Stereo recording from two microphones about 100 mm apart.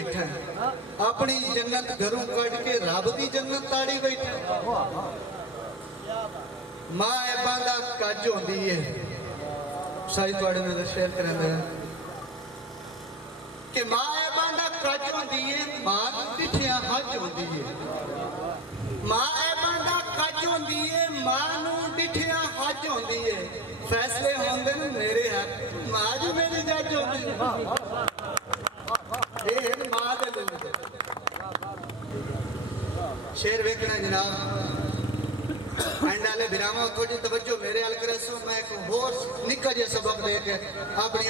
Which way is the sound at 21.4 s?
20° right (ahead or behind).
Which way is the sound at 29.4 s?
65° right (ahead or behind).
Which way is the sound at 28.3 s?
45° right (ahead or behind).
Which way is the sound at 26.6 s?
75° right (ahead or behind).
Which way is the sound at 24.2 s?
20° right (ahead or behind).